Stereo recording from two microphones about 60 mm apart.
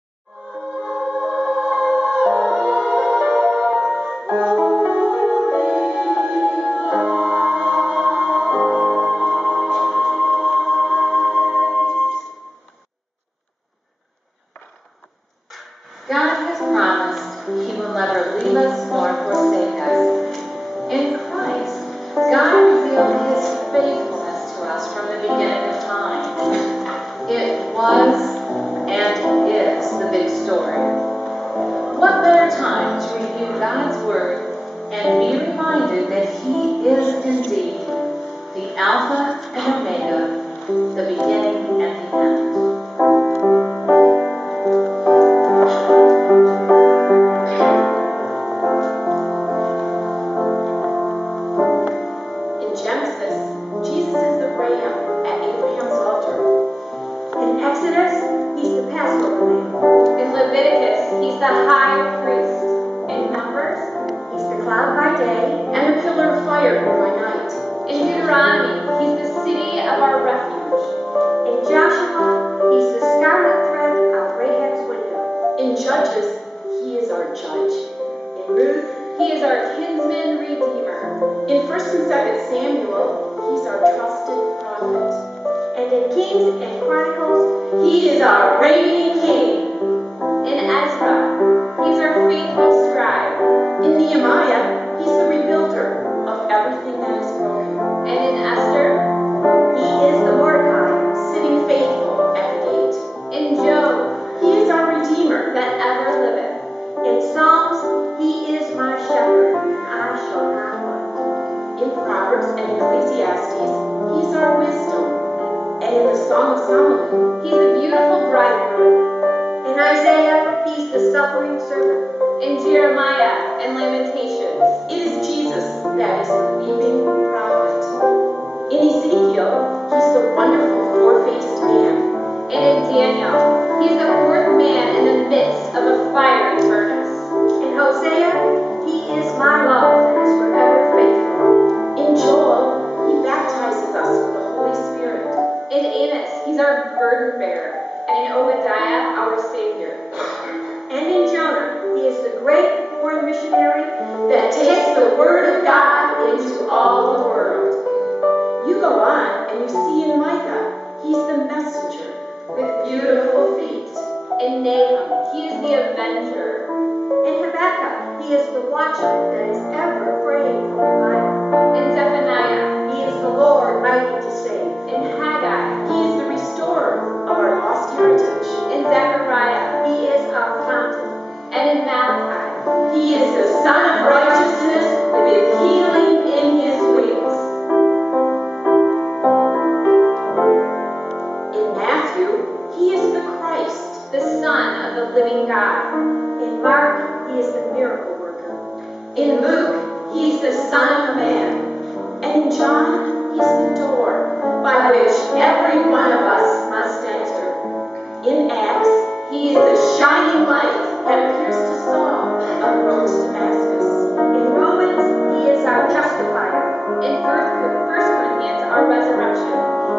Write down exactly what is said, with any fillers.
God has promised He will never leave us nor forsake us. In Christ, God revealed His faithfulness to us from the beginning of time. It was and is the big story. What better time to review God's Word and be reminded that He is indeed the Alpha and Omega, the beginning and the end. The high priest. In Numbers, he's the cloud by day and the pillar of fire by night. In Deuteronomy, he's the city of our refuge. In Joshua, he's the scarlet thread of Rahab's window. In Judges, he is our judge. In Ruth, he is our kinsman redeemer. In First and Second Samuel, he's our trusted prophet. And in Kings and Chronicles, he is our reigning king. In Ezra, he's our faithful scribe. In Nehemiah, he's the rebuilder of everything that is broken. And in Esther, he is the Mordecai, sitting faithful at the gate. In Job, he is our Redeemer that ever liveth. In Psalms, he is my shepherd, and I shall not want. In Proverbs and Ecclesiastes, he's our wisdom. And in the Song of Solomon, he's a beautiful bridegroom. In Isaiah, he's the suffering servant. In Jeremiah and Lamentations, it is Jesus that is the weeping prophet. In Ezekiel, he's the wonderful four-faced man. And in Daniel, he's the fourth man in the midst of a fiery furnace. In Hosea, he is my love that is forever faithful. In Joel, he baptizes us with the Holy Spirit. In Amos, he's our burden bearer. And in Obadiah, our Savior. And in Jonah, he is the great foreign missionary that takes the Word of God into all the world. You go on and you see in Micah, he's the messenger with beautiful feet. In Nahum, he is the avenger. In Habakkuk, he is the watcher that is ever praying for revival. In Zephaniah, he is the Lord mighty to save. In Haggai, he is the restorer of our lost heritage. In Zechariah, he is our fountain. And in Malachi, he is the Son of righteousness with healing in his wings. In Matthew, he is the Christ, the Son of the living God. In Mark, he is the miracle worker. In Luke, he is the Son of Man. And in John, he's the door by which every one of us must enter. In Acts, he is the shining light that appears to Saul on the road to Damascus. In Romans, he is our justifier. In First Corinthians, our resurrection.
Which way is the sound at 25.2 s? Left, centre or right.
Centre.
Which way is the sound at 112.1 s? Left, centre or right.
Centre.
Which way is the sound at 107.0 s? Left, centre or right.
Centre.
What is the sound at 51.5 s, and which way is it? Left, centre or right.
Music, centre.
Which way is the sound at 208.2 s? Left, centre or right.
Centre.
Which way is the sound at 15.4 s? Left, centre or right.
Centre.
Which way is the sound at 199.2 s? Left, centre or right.
Centre.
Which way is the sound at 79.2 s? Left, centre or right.
Centre.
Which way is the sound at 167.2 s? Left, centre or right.
Centre.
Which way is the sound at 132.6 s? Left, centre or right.
Centre.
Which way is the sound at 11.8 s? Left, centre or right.
Centre.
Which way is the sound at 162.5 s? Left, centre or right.
Centre.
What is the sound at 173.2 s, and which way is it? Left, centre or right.
Music, centre.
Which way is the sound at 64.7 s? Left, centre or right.
Centre.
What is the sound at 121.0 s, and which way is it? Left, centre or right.
A woman's voice, centre.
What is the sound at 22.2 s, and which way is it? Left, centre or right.
Music, centre.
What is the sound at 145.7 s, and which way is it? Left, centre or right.
Music, centre.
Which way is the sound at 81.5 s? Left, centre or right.
Centre.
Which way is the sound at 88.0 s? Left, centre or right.
Centre.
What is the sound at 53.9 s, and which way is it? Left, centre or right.
Music, centre.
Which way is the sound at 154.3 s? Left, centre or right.
Centre.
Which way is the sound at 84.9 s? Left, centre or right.
Centre.